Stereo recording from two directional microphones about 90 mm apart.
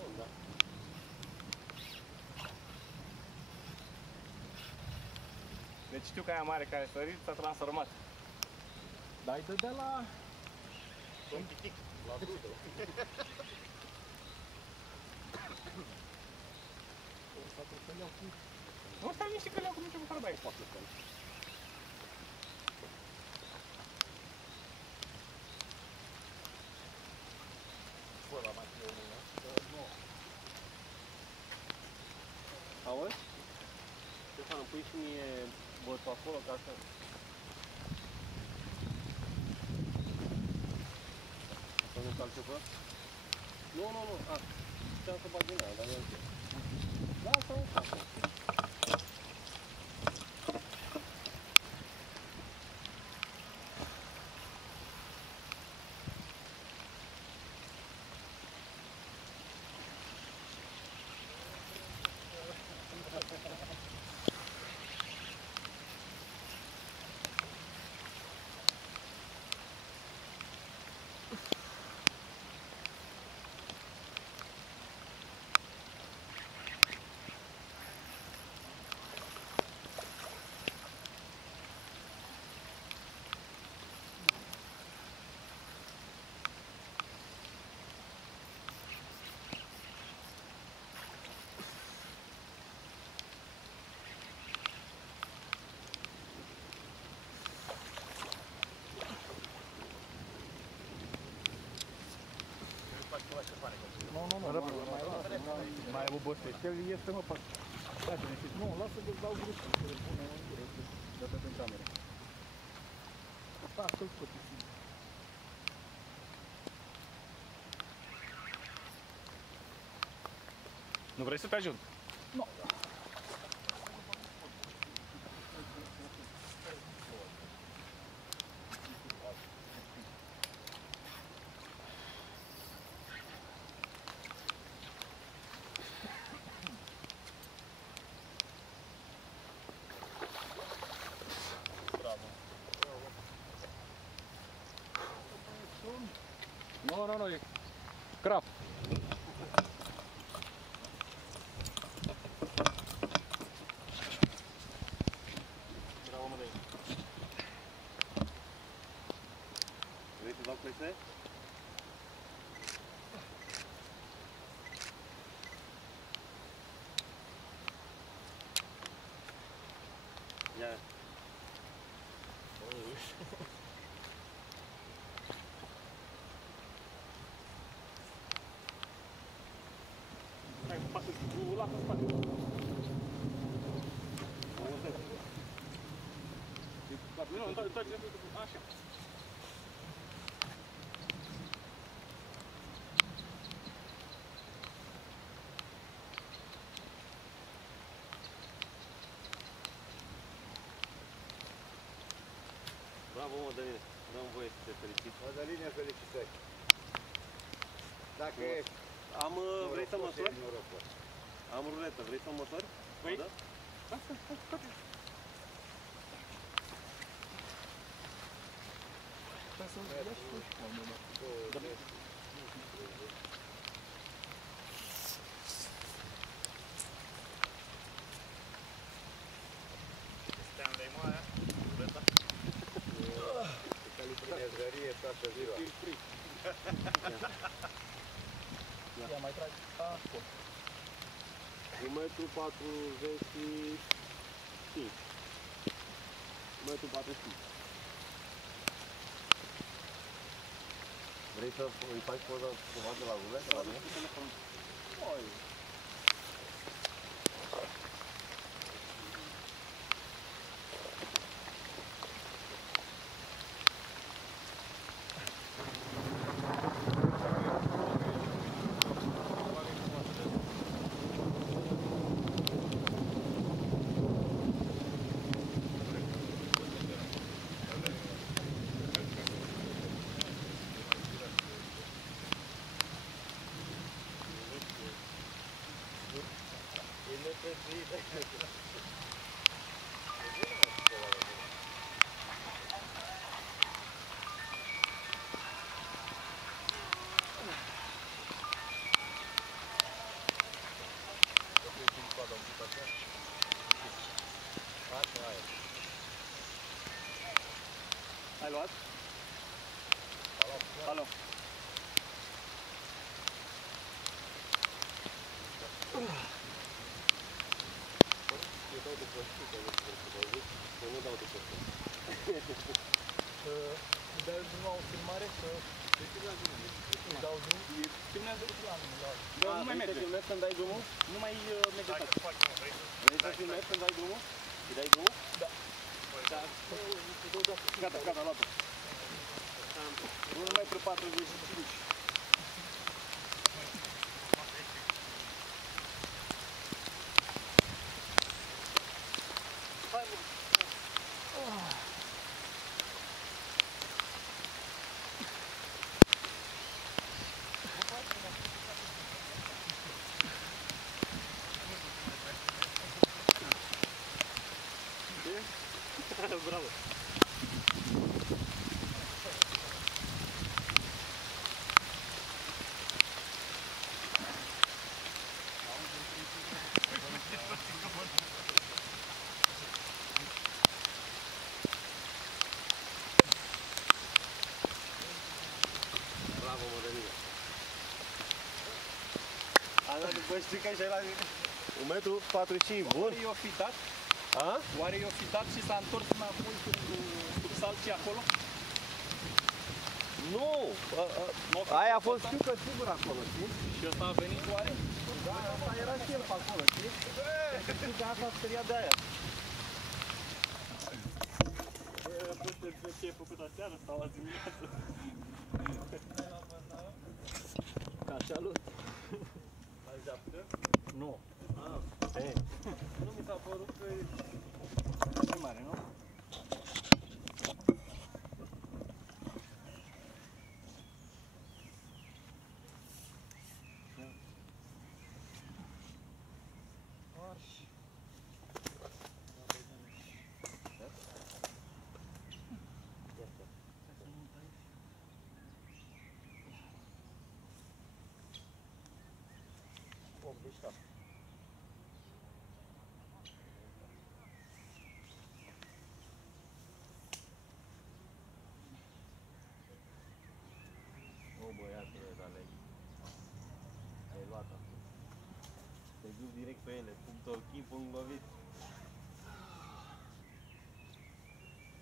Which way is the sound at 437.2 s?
Centre (ahead or behind).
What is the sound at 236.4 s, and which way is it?
Speech, 10° right (ahead or behind).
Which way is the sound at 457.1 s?
Centre (ahead or behind).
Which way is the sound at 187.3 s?
20° left (ahead or behind).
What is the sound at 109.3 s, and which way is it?
Speech, centre (ahead or behind).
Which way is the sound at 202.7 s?
Centre (ahead or behind).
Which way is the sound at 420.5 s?
5° right (ahead or behind).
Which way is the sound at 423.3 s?
Centre (ahead or behind).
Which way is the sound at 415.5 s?
Centre (ahead or behind).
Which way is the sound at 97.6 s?
Centre (ahead or behind).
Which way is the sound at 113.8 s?
30° left (ahead or behind).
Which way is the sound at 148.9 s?
5° right (ahead or behind).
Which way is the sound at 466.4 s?
Centre (ahead or behind).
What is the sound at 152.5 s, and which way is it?
Gears, 10° right (ahead or behind).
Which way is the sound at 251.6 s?
Centre (ahead or behind).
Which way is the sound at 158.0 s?
10° right (ahead or behind).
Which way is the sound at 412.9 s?
5° right (ahead or behind).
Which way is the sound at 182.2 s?
5° right (ahead or behind).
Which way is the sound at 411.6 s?
10° left (ahead or behind).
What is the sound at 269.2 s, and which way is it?
Boat, 10° left (ahead or behind).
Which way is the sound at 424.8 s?
5° right (ahead or behind).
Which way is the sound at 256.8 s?
5° right (ahead or behind).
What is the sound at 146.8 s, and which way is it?
Speech, 50° left (ahead or behind).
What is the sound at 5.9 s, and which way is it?
Speech, 20° right (ahead or behind).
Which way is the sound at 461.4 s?
10° right (ahead or behind).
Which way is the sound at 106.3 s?
15° left (ahead or behind).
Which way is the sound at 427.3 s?
5° right (ahead or behind).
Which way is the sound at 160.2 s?
15° right (ahead or behind).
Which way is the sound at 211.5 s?
5° right (ahead or behind).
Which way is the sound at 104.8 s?
20° left (ahead or behind).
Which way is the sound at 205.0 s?
5° right (ahead or behind).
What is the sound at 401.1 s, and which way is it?
Speech, 5° right (ahead or behind).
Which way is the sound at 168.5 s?
10° right (ahead or behind).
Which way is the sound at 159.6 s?
Centre (ahead or behind).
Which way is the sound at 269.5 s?
Centre (ahead or behind).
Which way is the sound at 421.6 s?
Centre (ahead or behind).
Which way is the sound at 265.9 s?
Centre (ahead or behind).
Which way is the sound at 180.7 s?
Centre (ahead or behind).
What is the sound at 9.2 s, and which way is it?
Speech, 5° left (ahead or behind).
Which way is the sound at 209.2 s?
5° right (ahead or behind).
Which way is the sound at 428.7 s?
10° right (ahead or behind).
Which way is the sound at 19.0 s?
15° right (ahead or behind).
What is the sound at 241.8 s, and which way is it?
Speech, 5° right (ahead or behind).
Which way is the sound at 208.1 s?
15° left (ahead or behind).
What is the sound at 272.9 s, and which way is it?
Thunder, centre (ahead or behind).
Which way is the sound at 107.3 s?
Centre (ahead or behind).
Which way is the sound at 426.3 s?
5° right (ahead or behind).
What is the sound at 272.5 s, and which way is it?
Rain, 5° right (ahead or behind).